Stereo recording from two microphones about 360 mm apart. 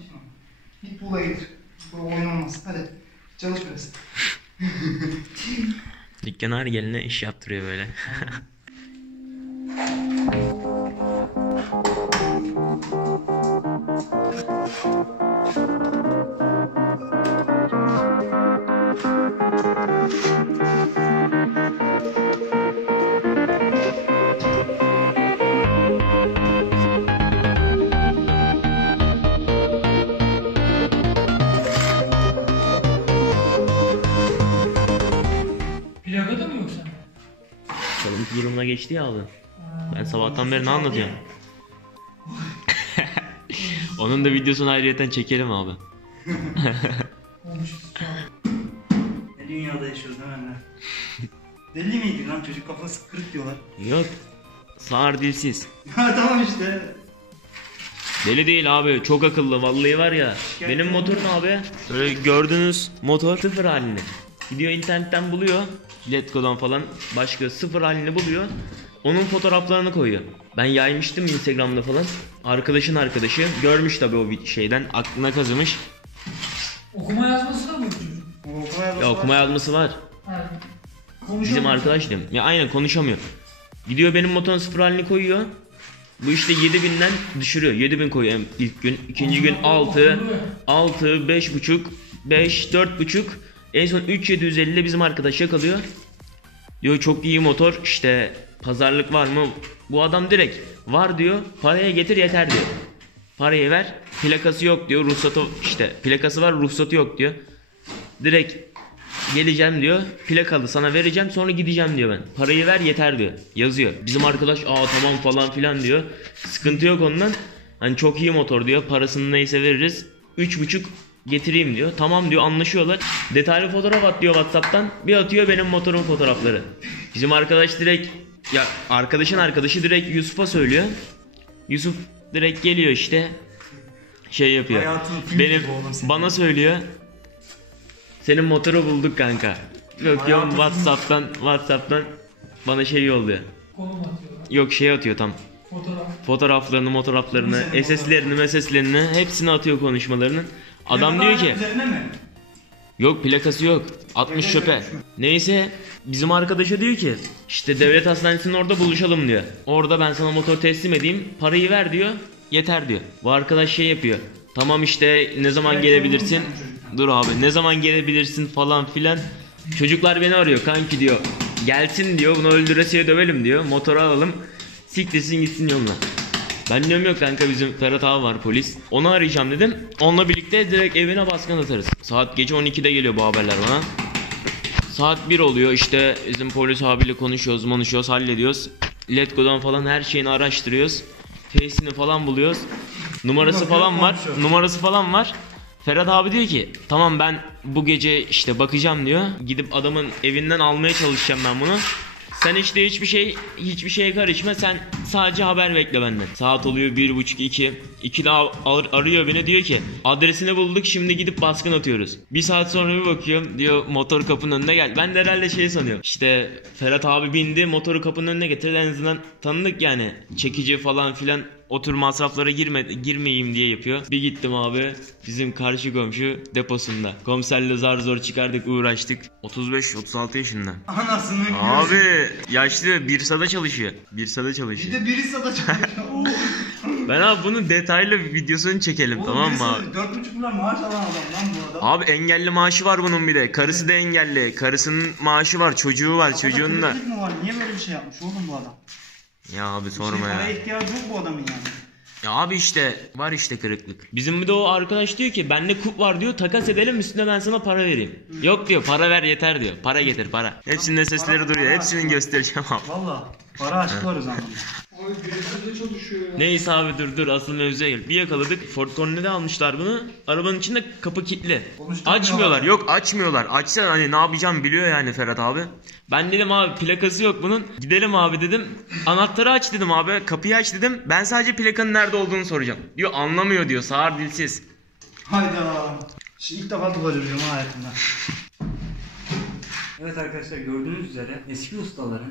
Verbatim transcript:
Git buğula getir. Bu oyun olmaz. Hadi çalış biraz. Dükkan her geline iş yaptırıyor böyle. Plakada mı yoksa? Çalıntı durumuna geçti ya abi. Aa, ben sabahtan beri ne anlatıyorum? Onun da videosunu ayrıyeten çekelim abi. Ne dünyada yaşıyoruz değil mi? Deli miydi lan çocuk, kafası kırık diyorlar. Yok. Sağır dilsiz. Ha tamam işte. Deli değil abi, çok akıllı vallahi var ya. Şikayet benim motorun abi böyle gördüğünüz motor sıfır halini. Gidiyor internetten buluyor. Letgo'dan falan başka sıfır halini buluyor. Onun fotoğraflarını koyuyor. Ben yaymıştım Instagram'da falan. Arkadaşın arkadaşı görmüş tabi o şeyden, aklına kazımış. Okuma yazması da mı çocuk? Okuma yazması, ya, okuma yazması var. Evet. Bizim arkadaş değil mi? Ya aynen, konuşamıyor. Gidiyor benim motorun sıfır halini koyuyor. Bu işte yedi binden düşürüyor. yedi bin koyuyor ilk gün. İkinci Allah gün altı, altı, beş buçuk, beş, dört buçuk. En son üç bin yedi yüz elli bizim arkadaş yakalıyor. Diyor çok iyi motor, işte pazarlık var mı? Bu adam direkt var diyor, paraya getir yeter diyor. Parayı ver, plakası yok diyor, ruhsatı işte plakası var, ruhsatı yok diyor. Direkt geleceğim diyor, plakalı sana vereceğim, sonra gideceğim diyor ben. Parayı ver yeter diyor, yazıyor. Bizim arkadaş aa tamam falan filan diyor. Sıkıntı yok ondan. Hani çok iyi motor diyor, parasını neyse veririz. üç buçuk getireyim diyor. Tamam diyor, anlaşıyorlar. Detaylı fotoğraf at diyor WhatsApp'tan. Bir atıyor benim motorun fotoğrafları. Bizim arkadaş direkt, ya arkadaşın arkadaşı direkt Yusuf'a söylüyor. Yusuf direkt geliyor işte. Şey yapıyor. Benim bana söylüyor. Senin motoru bulduk kanka. Bakıyorum WhatsApp'tan WhatsApp'tan bana şey yolluyor. Konum atıyor. Yok şey atıyor tam. Fotoğraf. Fotoğraflarını, motoraflarını, S S'lerini, M S S'lerini hepsini atıyor, konuşmalarını. Adam diyor ki yok plakası yok, atmış çöpe. Neyse bizim arkadaşa diyor ki işte devlet hastanesinin orada buluşalım diyor. Orada ben sana motor teslim edeyim, parayı ver diyor, yeter diyor. Bu arkadaş şey yapıyor, tamam işte ne zaman evet, gelebilirsin, dur abi ne zaman gelebilirsin falan filan. Çocuklar beni arıyor, kanki diyor gelsin diyor, bunu öldüresiye dövelim diyor, motoru alalım siktirsin gitsin yoluna. Ben diyorum yok kanka, bizim Ferhat abi var polis, onu arayacağım dedim. Onunla birlikte direkt evine baskın atarız. Saat gece on ikide geliyor bu haberler bana. Saat bir oluyor işte, bizim polis abiyle konuşuyoruz, konuşuyoruz, hallediyoruz. Letgo'dan falan her şeyini araştırıyoruz. Face'ini falan buluyoruz. Numarası falan var. Numarası falan var. Ferhat abi diyor ki tamam ben bu gece işte bakacağım diyor. Gidip adamın evinden almaya çalışacağım ben bunu. Sen işte hiçbir şey hiçbir şeye karışma, sen sadece haber bekle benden. Saat oluyor bir buçuk iki. iki daha arıyor beni, diyor ki adresini bulduk, şimdi gidip baskın atıyoruz. Bir saat sonra bir bakıyorum, diyor motor kapının önüne gel. Ben de herhalde şey sanıyorum, İşte Ferhat abi bindi, motoru kapının önüne getirdi, en azından tanıdık yani. Çekici falan filan, o tür masraflara girme, girmeyeyim diye yapıyor. Bir gittim abi bizim karşı komşu deposunda. Komiserle zar zor çıkardık, uğraştık. otuz beş otuz altı yaşında. Anasını abi yaşlı, Birsa'da çalışıyor. Birsa'da çalışıyor. Bir de Birsa'da çalışıyor. Ben abi bunun detaylı videosunu çekelim. Oğlum, tamam mı abi? dört buçuk milyon maaş alan adam lan bu adam. Abi engelli maaşı var bunun bir de. Karısı da engelli. Karısının maaşı var, çocuğu var, çocuğunun da. Niye böyle bir şey yapmış oğlum bu adam? Ya abi sorma şey, ya. Paraya ihtiyacı yok bu adamın yani. Ya abi işte var işte kırıklık. Bizim bir de o arkadaş diyor ki bende kup var diyor, takas edelim üstüne ben sana para vereyim. Hı. Yok diyor, para ver yeter diyor. Para getir para. Hepsinin sesleri para, duruyor. Para hepsinin göstereceğim abi. Valla para aşkı var o zaman. Abi Birsa'da çalışıyor ya. Neyse abi dur dur asıl mevzuya gel. Bir yakaladık. Ford Corner'de almışlar bunu. Arabanın içinde kapı kilitli. Açmıyorlar. Yok açmıyorlar. Açsa hani ne yapacağım biliyor yani Ferhat abi. Ben dedim abi plakası yok bunun. Gidelim abi dedim. Anahtarı aç dedim abi. Kapıyı aç dedim. Ben sadece plakanın nerede olduğunu soracağım. Diyor anlamıyor diyor. Sağır dilsiz. Hayda. Şimdi ilk defa dolaşıyorum hayatımda. Evet arkadaşlar gördüğünüz üzere eski ustaların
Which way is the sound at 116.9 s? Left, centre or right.
Left.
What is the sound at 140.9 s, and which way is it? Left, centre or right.
A man's voice, centre.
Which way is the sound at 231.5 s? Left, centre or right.
Centre.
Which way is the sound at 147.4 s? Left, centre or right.
Left.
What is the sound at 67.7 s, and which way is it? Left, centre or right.
Speech, left.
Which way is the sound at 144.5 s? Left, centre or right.
Left.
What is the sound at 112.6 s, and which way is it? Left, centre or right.
Rub, left.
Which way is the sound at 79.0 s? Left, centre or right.
Left.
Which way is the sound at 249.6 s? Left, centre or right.
Centre.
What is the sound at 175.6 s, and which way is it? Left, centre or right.
A man's voice, left.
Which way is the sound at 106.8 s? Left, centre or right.
Left.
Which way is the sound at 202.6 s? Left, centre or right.
Centre.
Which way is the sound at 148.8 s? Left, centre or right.
Centre.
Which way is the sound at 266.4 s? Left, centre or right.
Centre.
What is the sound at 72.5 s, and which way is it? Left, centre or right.
Speech, left.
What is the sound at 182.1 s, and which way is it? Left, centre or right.
A man's voice, centre.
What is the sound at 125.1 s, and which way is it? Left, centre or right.
A man's voice, left.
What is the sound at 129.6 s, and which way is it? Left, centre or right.
A man's voice, left.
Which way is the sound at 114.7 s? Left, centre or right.
Left.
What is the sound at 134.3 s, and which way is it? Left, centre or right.
A man's voice, centre.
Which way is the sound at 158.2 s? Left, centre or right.
Centre.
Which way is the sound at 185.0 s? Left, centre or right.
Centre.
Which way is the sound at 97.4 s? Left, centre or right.
Left.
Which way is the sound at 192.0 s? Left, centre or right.
Centre.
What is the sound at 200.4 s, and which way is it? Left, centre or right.
Speech, left.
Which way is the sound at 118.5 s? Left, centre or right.
Centre.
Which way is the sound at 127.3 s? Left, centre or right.
Left.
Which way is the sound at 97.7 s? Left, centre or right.
Left.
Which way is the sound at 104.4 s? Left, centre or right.
Left.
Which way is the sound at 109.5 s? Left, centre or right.
Left.